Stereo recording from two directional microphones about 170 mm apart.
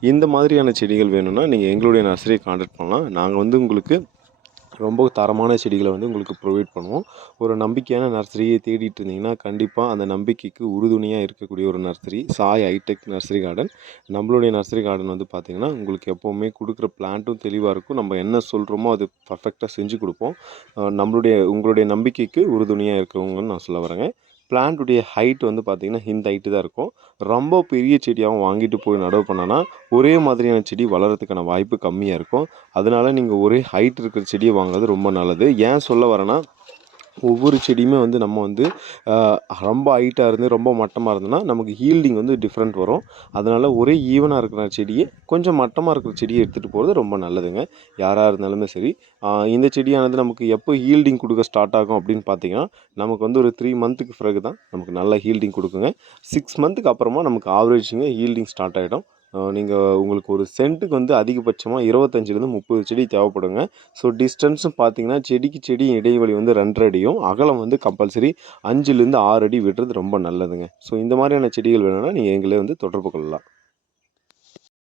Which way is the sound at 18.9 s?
40° right (ahead or behind).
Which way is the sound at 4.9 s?
35° right (ahead or behind).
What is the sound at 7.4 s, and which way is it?
Speech, 35° right (ahead or behind).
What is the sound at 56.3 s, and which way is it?
Speech, 40° right (ahead or behind).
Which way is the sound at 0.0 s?
60° right (ahead or behind).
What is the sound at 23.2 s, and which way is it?
Speech, 25° right (ahead or behind).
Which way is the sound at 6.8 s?
20° right (ahead or behind).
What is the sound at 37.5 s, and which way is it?
Speech, 40° right (ahead or behind).